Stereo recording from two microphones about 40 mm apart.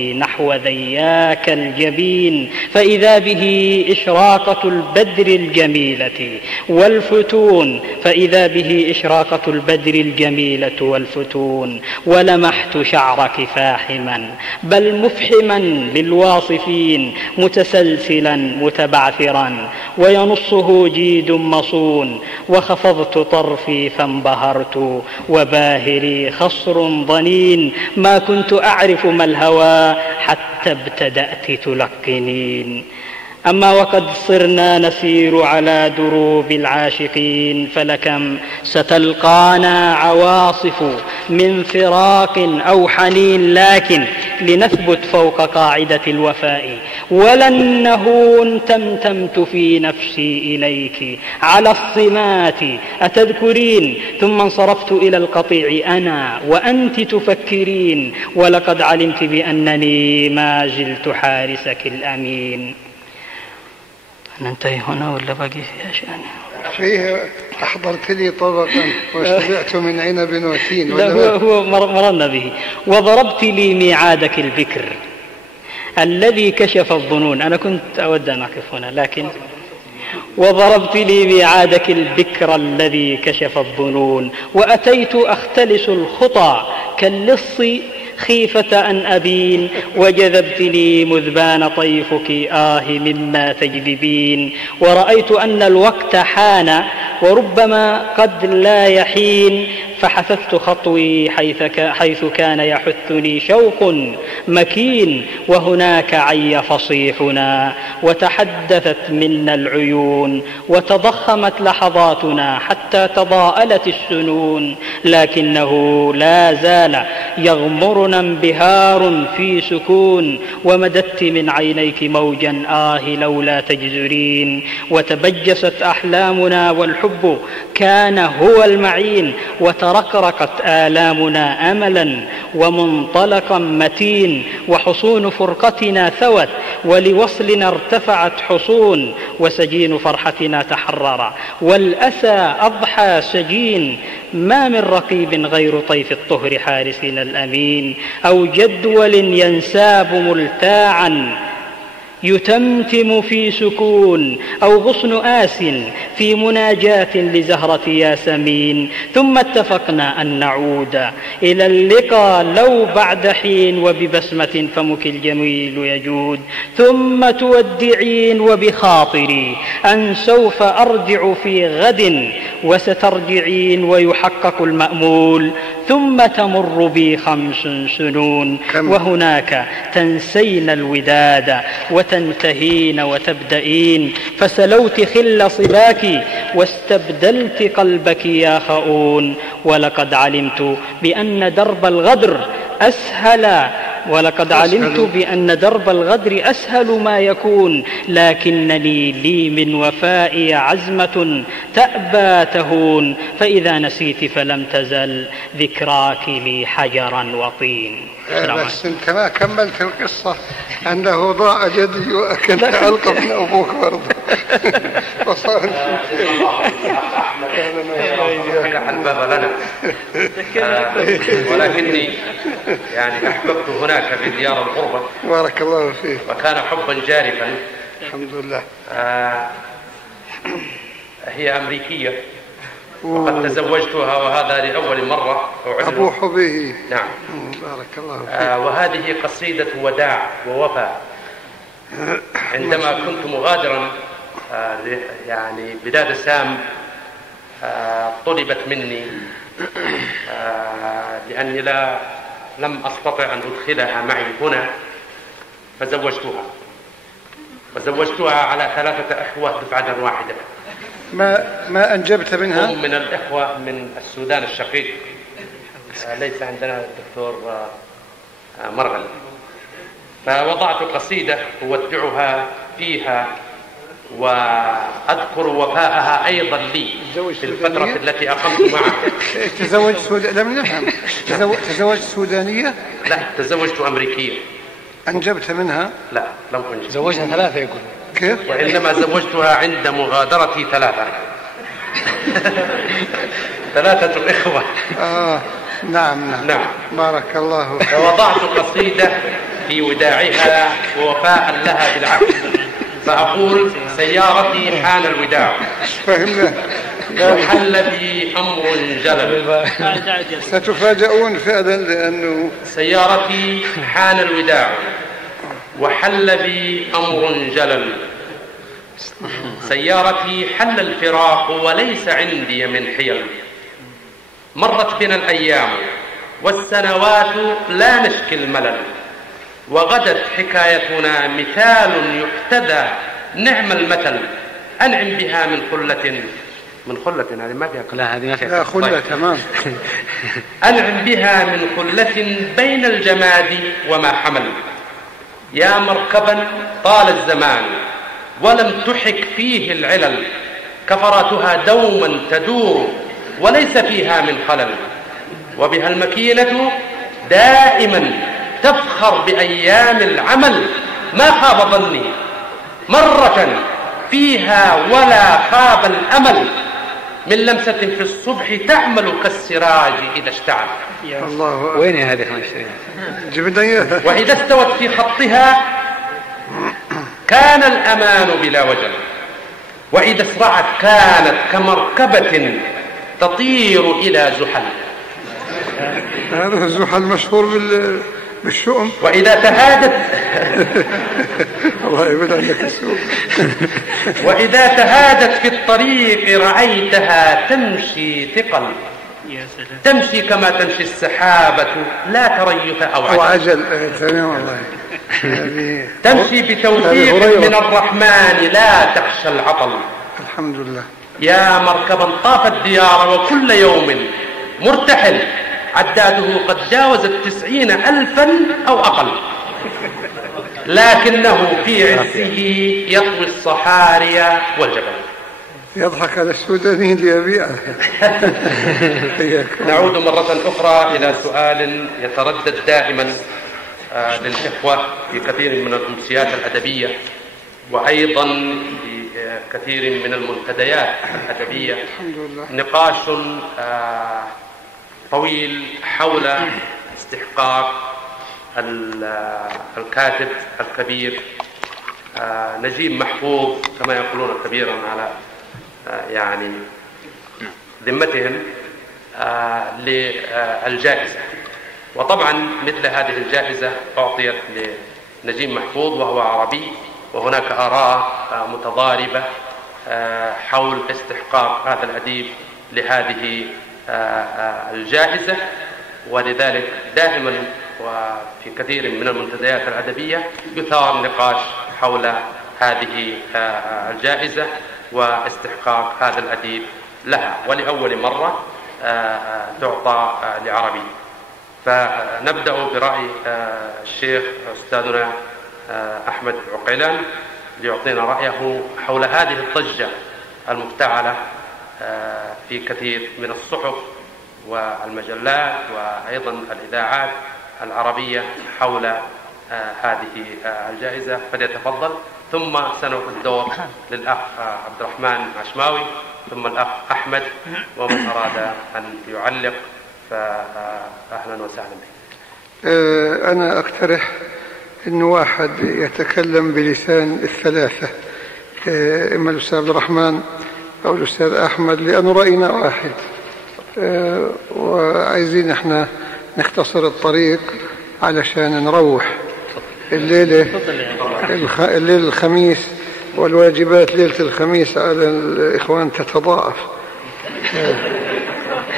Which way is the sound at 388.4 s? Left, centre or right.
Left.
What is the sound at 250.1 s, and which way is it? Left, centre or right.
A man's voice, left.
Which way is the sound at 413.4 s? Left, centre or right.
Left.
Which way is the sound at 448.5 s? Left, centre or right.
Left.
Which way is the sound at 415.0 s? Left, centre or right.
Left.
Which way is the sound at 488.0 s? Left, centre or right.
Left.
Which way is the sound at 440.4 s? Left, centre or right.
Left.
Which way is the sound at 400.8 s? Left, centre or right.
Left.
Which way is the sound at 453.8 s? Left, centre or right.
Left.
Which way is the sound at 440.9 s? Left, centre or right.
Left.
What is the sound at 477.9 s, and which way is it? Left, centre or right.
A man's voice, left.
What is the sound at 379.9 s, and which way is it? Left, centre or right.
A man's voice, left.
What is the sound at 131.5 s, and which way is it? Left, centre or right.
A man's voice, left.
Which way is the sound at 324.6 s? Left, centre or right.
Left.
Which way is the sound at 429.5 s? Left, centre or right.
Left.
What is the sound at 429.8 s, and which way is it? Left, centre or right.
A man's voice, left.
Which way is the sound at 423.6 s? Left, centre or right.
Left.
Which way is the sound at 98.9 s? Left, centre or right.
Left.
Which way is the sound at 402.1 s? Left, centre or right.
Left.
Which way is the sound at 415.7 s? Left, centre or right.
Left.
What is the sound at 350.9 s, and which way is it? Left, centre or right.
A man's voice, left.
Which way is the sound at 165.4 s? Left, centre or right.
Left.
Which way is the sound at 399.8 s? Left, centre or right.
Left.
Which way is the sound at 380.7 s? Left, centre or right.
Left.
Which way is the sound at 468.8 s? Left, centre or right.
Left.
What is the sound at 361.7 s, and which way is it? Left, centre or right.
A man's voice, left.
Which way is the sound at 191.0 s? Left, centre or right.
Left.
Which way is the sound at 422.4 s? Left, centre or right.
Left.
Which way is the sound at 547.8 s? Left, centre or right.
Left.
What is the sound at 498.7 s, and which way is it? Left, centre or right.
A man's voice, left.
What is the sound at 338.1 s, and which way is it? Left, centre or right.
A man's voice, left.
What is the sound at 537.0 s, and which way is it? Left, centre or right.
A man's voice, left.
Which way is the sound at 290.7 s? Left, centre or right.
Left.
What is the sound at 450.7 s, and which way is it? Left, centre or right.
A man's voice, left.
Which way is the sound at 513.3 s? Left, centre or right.
Left.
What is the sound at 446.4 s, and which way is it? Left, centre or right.
A man's voice, left.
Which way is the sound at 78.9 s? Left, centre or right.
Left.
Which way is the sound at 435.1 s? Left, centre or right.
Left.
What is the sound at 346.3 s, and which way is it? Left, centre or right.
A man's voice, left.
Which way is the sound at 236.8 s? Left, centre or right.
Left.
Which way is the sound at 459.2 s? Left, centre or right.
Left.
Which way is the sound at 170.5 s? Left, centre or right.
Left.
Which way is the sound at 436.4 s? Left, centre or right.
Left.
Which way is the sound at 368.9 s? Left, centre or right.
Left.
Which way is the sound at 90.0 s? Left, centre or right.
Left.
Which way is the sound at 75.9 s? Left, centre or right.
Left.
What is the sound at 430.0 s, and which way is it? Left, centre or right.
A man's voice, left.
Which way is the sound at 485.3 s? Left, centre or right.
Left.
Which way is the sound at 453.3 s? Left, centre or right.
Left.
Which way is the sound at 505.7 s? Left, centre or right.
Left.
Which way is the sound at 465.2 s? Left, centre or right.
Left.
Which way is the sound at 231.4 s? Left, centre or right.
Left.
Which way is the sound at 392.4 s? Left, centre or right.
Left.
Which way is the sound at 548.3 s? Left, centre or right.
Left.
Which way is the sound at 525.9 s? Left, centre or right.
Left.